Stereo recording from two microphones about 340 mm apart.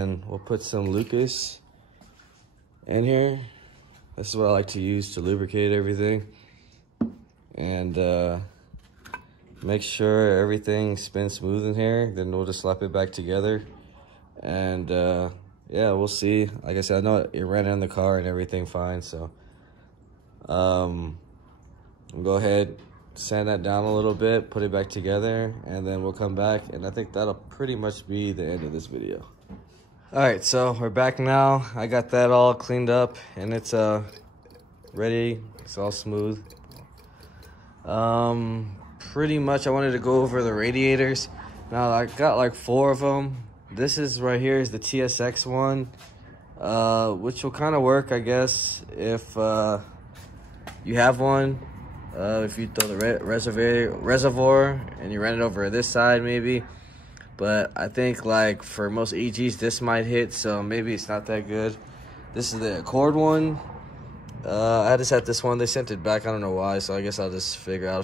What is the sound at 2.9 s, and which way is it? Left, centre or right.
Speech, centre.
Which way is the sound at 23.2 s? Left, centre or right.
Centre.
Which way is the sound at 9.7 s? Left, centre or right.
Centre.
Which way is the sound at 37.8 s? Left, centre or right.
Centre.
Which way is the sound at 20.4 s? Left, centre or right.
Centre.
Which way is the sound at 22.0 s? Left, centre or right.
Centre.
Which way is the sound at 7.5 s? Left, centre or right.
Centre.